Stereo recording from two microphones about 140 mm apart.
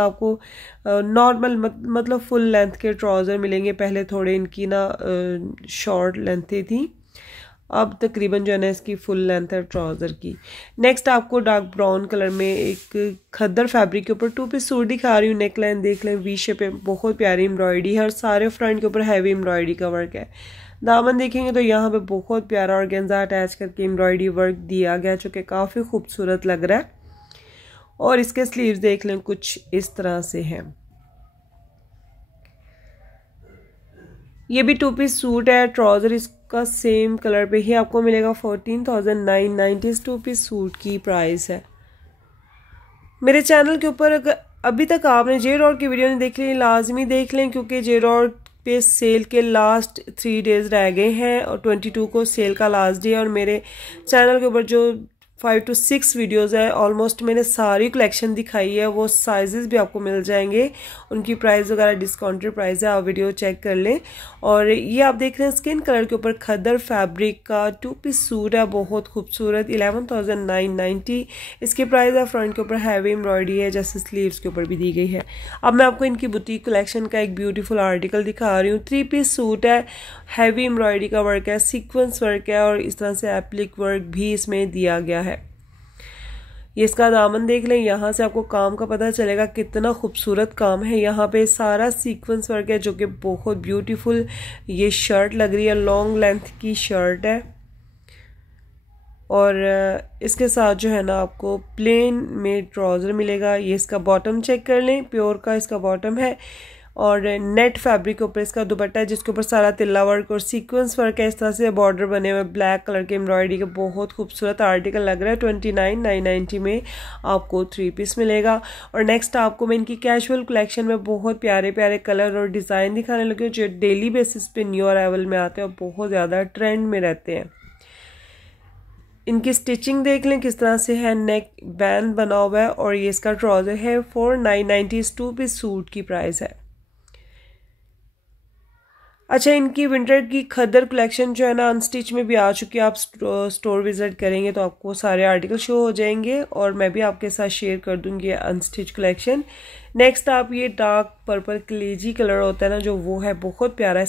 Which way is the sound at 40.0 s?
20° left (ahead or behind).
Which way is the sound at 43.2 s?
5° left (ahead or behind).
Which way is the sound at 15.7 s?
15° left (ahead or behind).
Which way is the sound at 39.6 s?
30° left (ahead or behind).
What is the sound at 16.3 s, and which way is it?
Speech, centre (ahead or behind).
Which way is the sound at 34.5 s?
5° left (ahead or behind).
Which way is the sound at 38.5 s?
20° left (ahead or behind).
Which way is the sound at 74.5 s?
35° left (ahead or behind).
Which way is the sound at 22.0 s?
Centre (ahead or behind).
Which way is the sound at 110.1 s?
Centre (ahead or behind).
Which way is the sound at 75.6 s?
Centre (ahead or behind).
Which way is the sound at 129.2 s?
5° left (ahead or behind).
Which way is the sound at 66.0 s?
5° left (ahead or behind).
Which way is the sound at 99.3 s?
5° left (ahead or behind).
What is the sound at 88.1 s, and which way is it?
Speech, 10° left (ahead or behind).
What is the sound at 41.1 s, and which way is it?
Speech, 45° left (ahead or behind).